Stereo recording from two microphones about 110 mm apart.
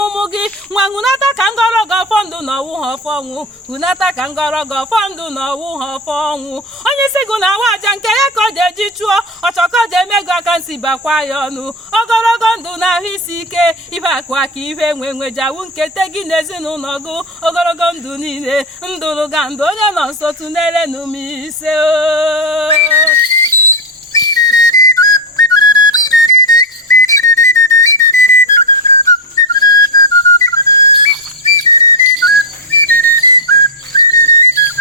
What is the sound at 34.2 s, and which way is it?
Whistle, 20° left (ahead or behind).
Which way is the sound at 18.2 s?
Centre (ahead or behind).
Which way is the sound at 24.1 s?
35° left (ahead or behind).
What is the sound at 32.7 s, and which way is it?
Whistle, 15° left (ahead or behind).